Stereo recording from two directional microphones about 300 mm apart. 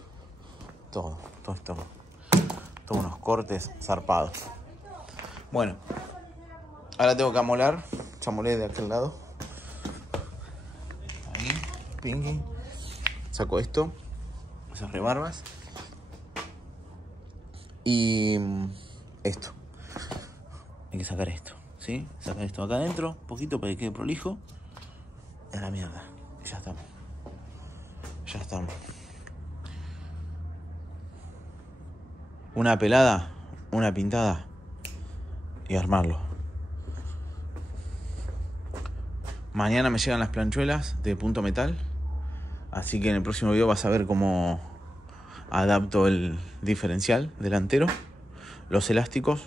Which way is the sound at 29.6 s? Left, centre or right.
Centre.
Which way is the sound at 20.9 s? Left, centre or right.
Centre.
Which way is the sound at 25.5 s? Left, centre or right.
Centre.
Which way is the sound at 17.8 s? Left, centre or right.
Centre.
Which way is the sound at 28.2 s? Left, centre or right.
Centre.